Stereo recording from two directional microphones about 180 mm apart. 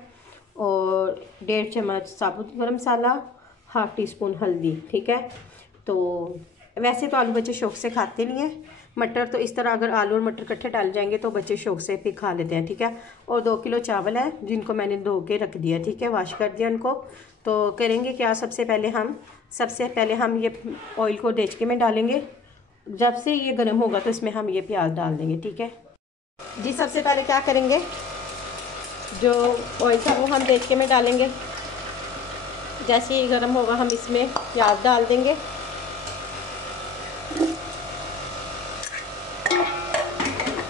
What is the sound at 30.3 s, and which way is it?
A woman's voice, 20° left (ahead or behind).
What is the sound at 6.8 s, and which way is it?
A woman's voice, 10° left (ahead or behind).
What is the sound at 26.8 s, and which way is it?
A woman's voice, 15° left (ahead or behind).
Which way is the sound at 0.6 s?
15° left (ahead or behind).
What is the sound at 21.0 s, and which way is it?
A woman's voice, 10° left (ahead or behind).